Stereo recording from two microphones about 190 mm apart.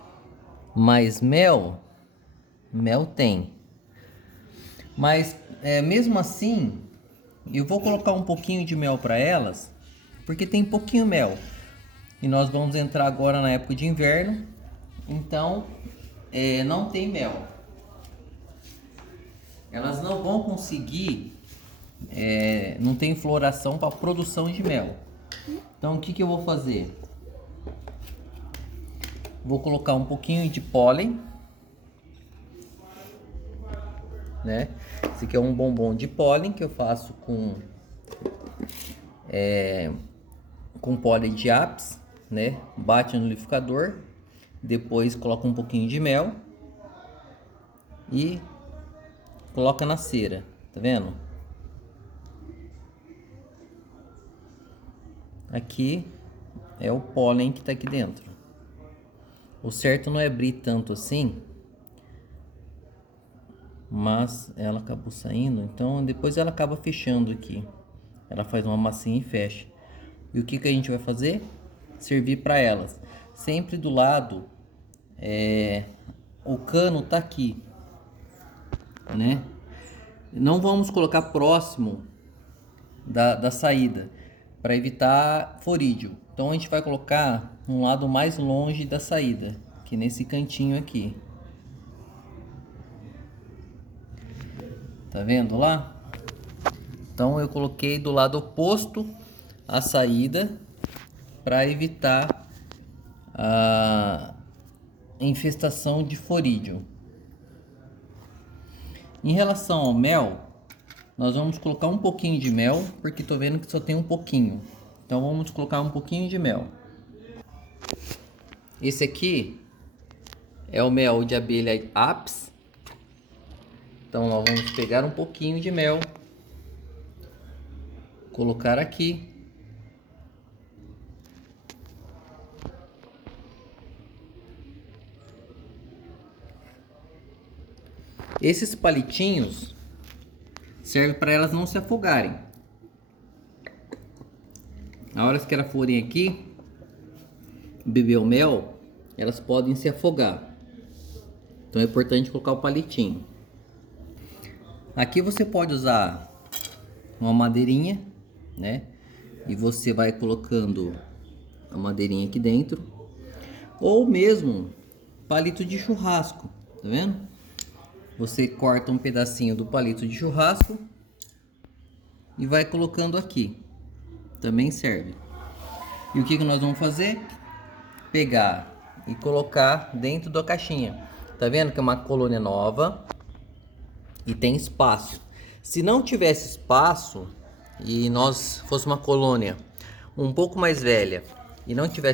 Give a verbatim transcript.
Mas mel, mel tem. Mas é, mesmo assim, eu vou colocar um pouquinho de mel para elas, porque tem pouquinho mel. E nós vamos entrar agora na época de inverno, então é, não tem mel. Elas não vão conseguir, é, não tem floração para produção de mel. Então o que que eu vou fazer? Vou colocar um pouquinho de pólen, né? Esse aqui é um bombom de pólen que eu faço com é, com pólen de ápis, né? Bate no liquidificador, depois coloca um pouquinho de mel e coloca na cera, tá vendo? Aqui é o pólen que tá aqui dentro. O certo não é abrir tanto assim, mas ela acabou saindo, então depois ela acaba fechando aqui. Ela faz uma massinha e fecha. E o que que a gente vai fazer? Servir para elas. Sempre do lado, é, o cano tá aqui, né? Não vamos colocar próximo da, da saída, para evitar florídeo. Então a gente vai colocar um lado mais longe da saída, que nesse cantinho aqui. Tá vendo lá? Então eu coloquei do lado oposto à saída para evitar a infestação de florídeo. Em relação ao mel, nós vamos colocar um pouquinho de mel, porque tô vendo que só tem um pouquinho. Então vamos colocar um pouquinho de mel. Esse aqui é o mel de abelha ápis. Então nós vamos pegar um pouquinho de mel, colocar aqui. Esses palitinhos servem para elas não se afogarem. Na hora que elas forem aqui beber o mel, elas podem se afogar. Então é importante colocar o palitinho. Aqui você pode usar uma madeirinha, né? E você vai colocando a madeirinha aqui dentro. Ou mesmo palito de churrasco, tá vendo? Você corta um pedacinho do palito de churrasco e vai colocando aqui. Também serve. E o que que nós vamos fazer? Pegar e colocar dentro da caixinha. Tá vendo que é uma colônia nova e tem espaço. Se não tivesse espaço e nós fosse uma colônia um pouco mais velha e não tivesse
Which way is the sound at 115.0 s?
35° left (ahead or behind).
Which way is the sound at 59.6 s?
45° left (ahead or behind).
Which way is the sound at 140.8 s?
60° left (ahead or behind).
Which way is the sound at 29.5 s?
50° left (ahead or behind).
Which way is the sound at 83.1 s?
45° left (ahead or behind).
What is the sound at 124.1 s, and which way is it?
Speech, 60° left (ahead or behind).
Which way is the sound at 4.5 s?
65° left (ahead or behind).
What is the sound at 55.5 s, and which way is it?
Speech, 40° left (ahead or behind).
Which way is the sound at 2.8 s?
55° left (ahead or behind).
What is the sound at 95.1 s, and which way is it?
Speech, 45° left (ahead or behind).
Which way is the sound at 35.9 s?
30° left (ahead or behind).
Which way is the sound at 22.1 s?
50° left (ahead or behind).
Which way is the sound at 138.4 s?
50° left (ahead or behind).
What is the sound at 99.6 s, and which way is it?
Speech, 30° left (ahead or behind).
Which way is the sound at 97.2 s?
10° left (ahead or behind).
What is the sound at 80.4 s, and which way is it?
A man's voice, 40° left (ahead or behind).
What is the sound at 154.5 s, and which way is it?
A man's voice, 50° left (ahead or behind).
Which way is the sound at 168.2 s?
45° left (ahead or behind).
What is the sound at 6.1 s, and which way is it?
A man's voice, 50° left (ahead or behind).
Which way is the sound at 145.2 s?
45° left (ahead or behind).